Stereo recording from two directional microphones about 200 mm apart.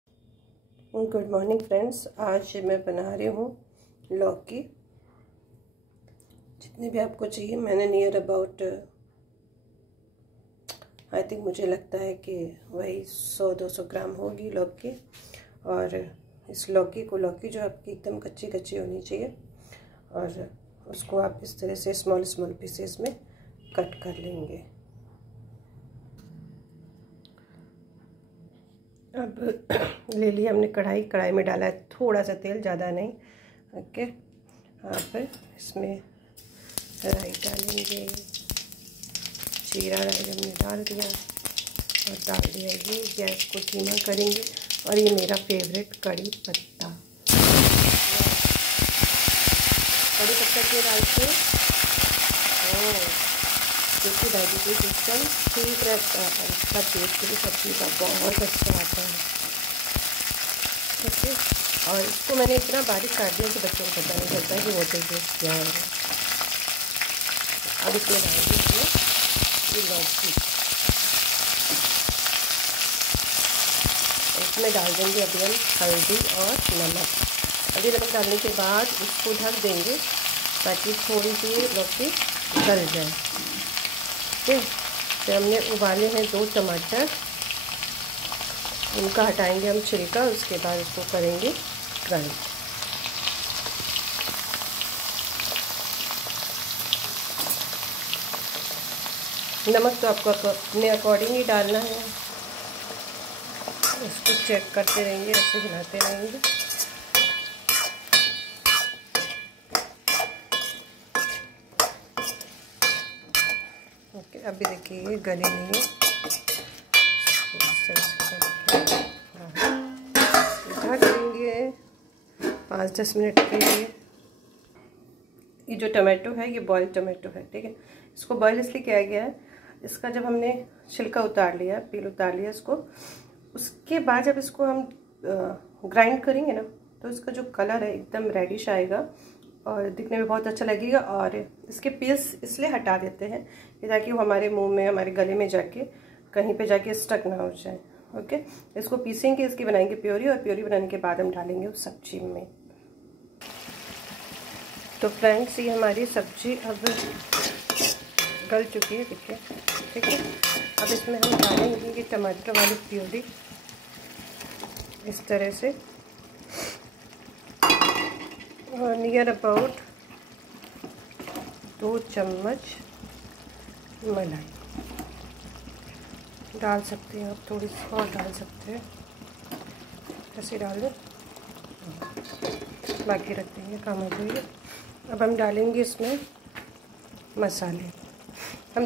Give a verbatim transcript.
Good morning friends, आज मैं बना रही हूँ लौकी। जितने भी आपको चाहिए मैंने नियर अबाउट आई थिंक मुझे लगता है कि वही सौ दो सौ ग्राम होगी लौकी। और इस लौकी को लौकी जो आपकी एकदम कच्ची कच्ची होनी चाहिए और उसको आप इस तरह से स्मॉल स्मॉल पीसेस में कट कर लेंगे। अब ले लिया हमने कढ़ाई, कढ़ाई में डाला है थोड़ा सा तेल, ज़्यादा नहीं। ओके, आप इसमें राई डालेंगे, जीरा राई हमने डाल दिया और डाल दिया ये। गैस को धीमा करेंगे और ये मेरा फेवरेट कड़ी पत्ता, कड़ी पत्ता के डालते क्योंकि डायबिटीज सिस्टम ठीक रहता है, इसका टेस्ट भी सब्जी का बहुत अच्छा आता है। ओके, और इसको मैंने इतना बारीक काट दिया कि बच्चों को पता नहीं चलता है कि वो टेस्ट क्या है। अब इसमें डाल दीजिए ये लौकी, इसमें डाल देंगे अभी हम हल्दी और नमक। हल्दी नमक डालने के बाद इसको ढक देंगे ताकि थोड़ी सी लौकी गल जाए। ओके, फिर हमने उबाले हैं दो टमाटर, उनका हटाएंगे हम छिलका, उसके बाद इसको करेंगे ग्राइंड। नमक तो आपको अपने अकॉर्डिंग ही डालना है, इसको चेक करते रहेंगे, ऐसे हिलाते रहेंगे। ओके, अभी देखिए ये गली नहीं है, ढक देंगे पाँच दस मिनट के लिए। ये जो टमाटो है ये बॉयल टमाटो है, ठीक है। इसको बॉयल इसलिए किया गया है, इसका जब हमने छिलका उतार लिया, पील उतार लिया इसको, उसके बाद जब इसको हम ग्राइंड करेंगे ना तो इसका जो कलर है एकदम रेडिश आएगा और दिखने में बहुत अच्छा लगेगा। और इसके पील्स इसलिए हटा देते हैं कि ताकि वो हमारे मुंह में, हमारे गले में जाके कहीं पे जाके स्टक ना हो जाए। ओके, इसको पीसेंगे, इसकी बनाएंगे प्योरी और प्योरी बनाने के बाद हम डालेंगे उस सब्जी में। तो फ्रेंड्स ये हमारी सब्जी अब गल चुकी है, देखिए, ठीक है। अब इसमें हम डालेंगे ये टमाटर वाली प्योरी इस तरह से, और नियर अबाउट दो चम्मच मलाई डाल सकते हैं आप, थोड़ी सी और डाल सकते हैं, ऐसे डाल दें, बाकी रख देंगे, काम आ जाएगी। अब हम डालेंगे इसमें मसाले। हम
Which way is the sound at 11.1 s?
15° right (ahead or behind).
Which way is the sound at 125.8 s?
10° right (ahead or behind).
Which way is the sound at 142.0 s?
10° right (ahead or behind).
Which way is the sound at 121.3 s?
Centre (ahead or behind).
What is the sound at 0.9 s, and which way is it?
Speech, 15° right (ahead or behind).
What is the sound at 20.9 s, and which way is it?
Speech, 15° right (ahead or behind).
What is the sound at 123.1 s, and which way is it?
A woman's voice, centre (ahead or behind).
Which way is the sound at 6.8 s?
15° right (ahead or behind).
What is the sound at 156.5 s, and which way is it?
A woman's voice, 5° left (ahead or behind).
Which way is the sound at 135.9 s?
5° right (ahead or behind).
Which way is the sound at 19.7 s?
15° right (ahead or behind).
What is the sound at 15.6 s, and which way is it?
Speech, 15° right (ahead or behind).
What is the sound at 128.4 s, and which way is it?
A woman's voice, 10° right (ahead or behind).